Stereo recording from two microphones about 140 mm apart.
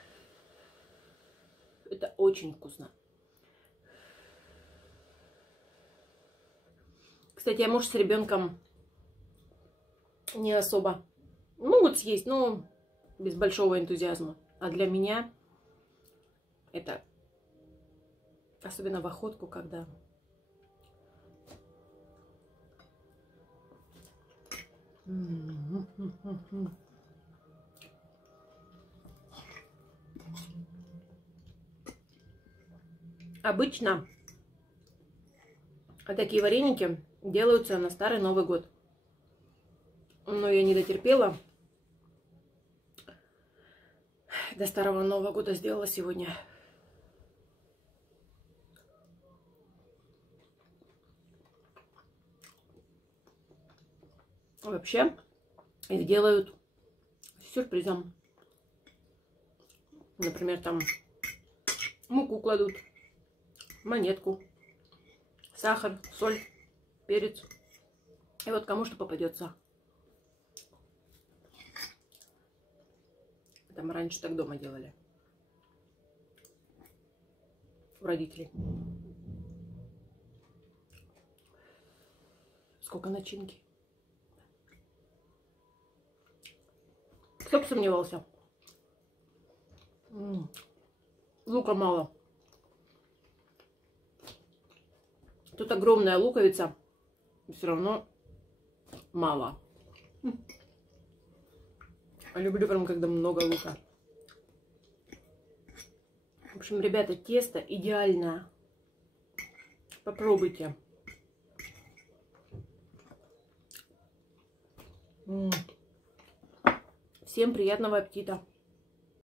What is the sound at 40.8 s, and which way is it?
Speech, 20° right (ahead or behind).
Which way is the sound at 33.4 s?
10° right (ahead or behind).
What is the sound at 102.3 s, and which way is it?
Speech, 15° right (ahead or behind).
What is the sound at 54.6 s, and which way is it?
Speech, 15° right (ahead or behind).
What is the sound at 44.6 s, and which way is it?
Speech, 15° right (ahead or behind).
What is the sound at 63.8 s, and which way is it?
Speech, 10° right (ahead or behind).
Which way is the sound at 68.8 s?
10° right (ahead or behind).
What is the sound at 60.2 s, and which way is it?
Speech, 10° right (ahead or behind).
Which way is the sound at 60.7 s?
10° left (ahead or behind).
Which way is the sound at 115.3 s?
15° right (ahead or behind).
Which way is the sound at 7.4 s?
10° right (ahead or behind).